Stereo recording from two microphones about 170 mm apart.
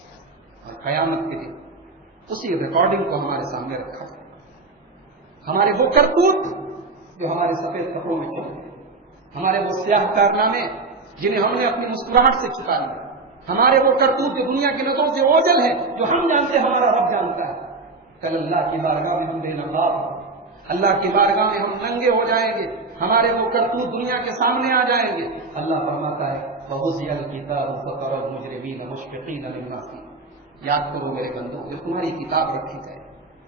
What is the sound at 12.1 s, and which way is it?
A man's voice, 65° right (ahead or behind).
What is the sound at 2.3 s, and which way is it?
A man's voice, 60° right (ahead or behind).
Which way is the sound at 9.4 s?
55° right (ahead or behind).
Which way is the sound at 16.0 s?
45° right (ahead or behind).